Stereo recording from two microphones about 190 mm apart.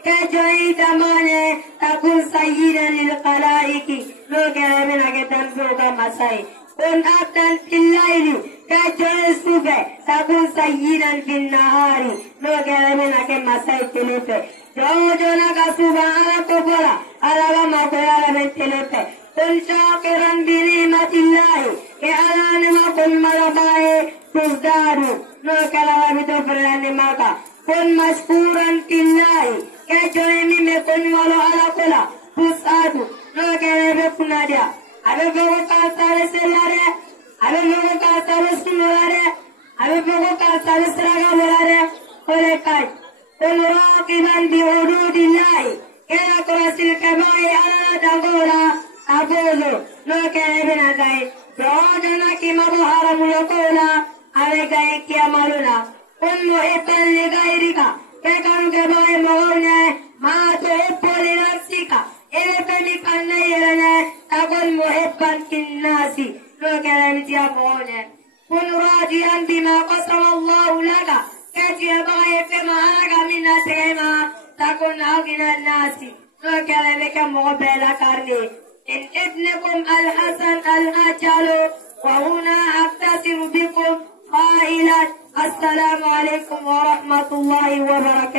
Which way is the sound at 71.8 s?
45° left (ahead or behind).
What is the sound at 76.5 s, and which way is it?
Music, 40° left (ahead or behind).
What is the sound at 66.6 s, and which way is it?
Music, 40° left (ahead or behind).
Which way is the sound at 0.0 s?
40° left (ahead or behind).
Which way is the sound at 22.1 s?
40° left (ahead or behind).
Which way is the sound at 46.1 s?
40° left (ahead or behind).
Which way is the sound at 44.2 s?
40° left (ahead or behind).